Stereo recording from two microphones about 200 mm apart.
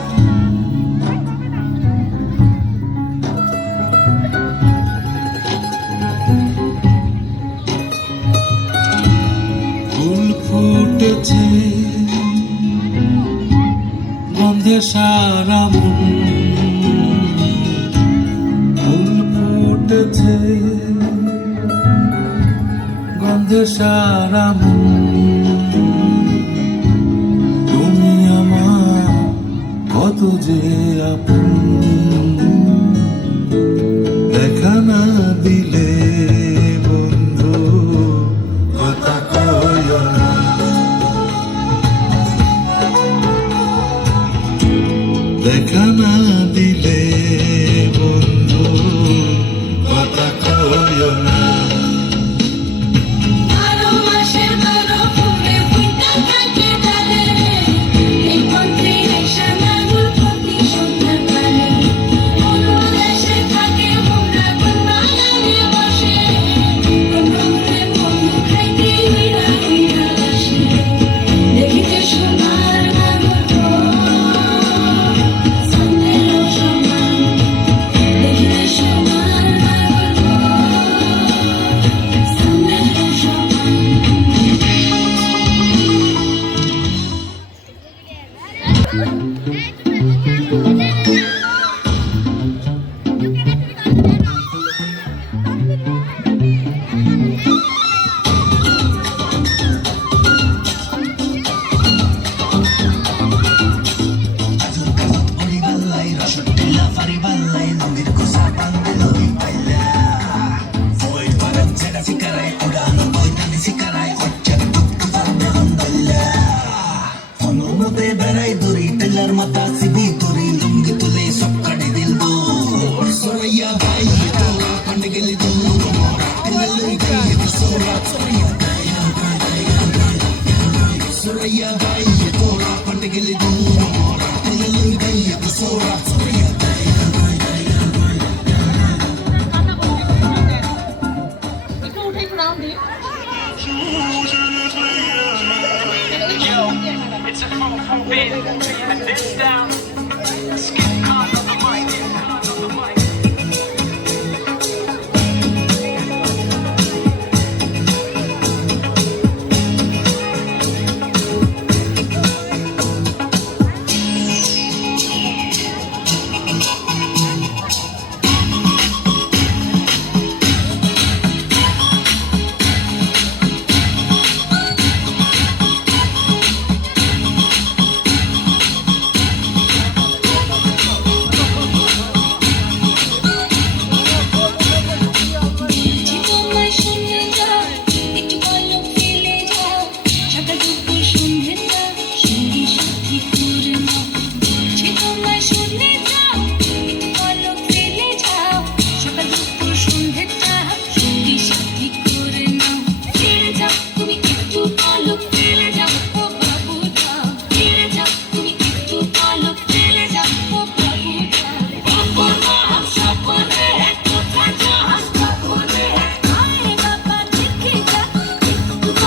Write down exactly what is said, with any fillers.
ফুল ফুটেছে গন্ধে সারা মন, ফুল ফুটেছে গন্ধে সারা মন। তুমি আমার কত যে আপন, দেখা না দিলে বন্ধু কথা কইও না। দেখা না দিলে বন্ধু কথা কইও না। It's a full beat, and this down, skip card on the mic, card on the mic.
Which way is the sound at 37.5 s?
55° right (ahead or behind).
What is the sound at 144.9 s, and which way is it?
Music, 50° right (ahead or behind).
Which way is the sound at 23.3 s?
55° right (ahead or behind).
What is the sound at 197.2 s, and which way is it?
Music, 55° right (ahead or behind).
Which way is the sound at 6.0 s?
55° right (ahead or behind).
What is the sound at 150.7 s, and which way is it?
Music, 55° right (ahead or behind).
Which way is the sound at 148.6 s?
55° right (ahead or behind).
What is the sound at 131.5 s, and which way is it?
Music, 50° right (ahead or behind).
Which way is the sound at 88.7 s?
60° right (ahead or behind).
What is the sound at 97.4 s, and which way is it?
Music, 60° right (ahead or behind).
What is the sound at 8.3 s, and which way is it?
Music, 55° right (ahead or behind).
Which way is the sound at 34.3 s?
55° right (ahead or behind).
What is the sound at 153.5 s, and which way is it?
Music, 55° right (ahead or behind).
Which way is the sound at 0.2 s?
55° right (ahead or behind).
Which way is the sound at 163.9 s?
55° right (ahead or behind).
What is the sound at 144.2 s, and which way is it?
Music, 30° left (ahead or behind).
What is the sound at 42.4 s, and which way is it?
Music, 55° right (ahead or behind).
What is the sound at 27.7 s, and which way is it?
Music, 55° right (ahead or behind).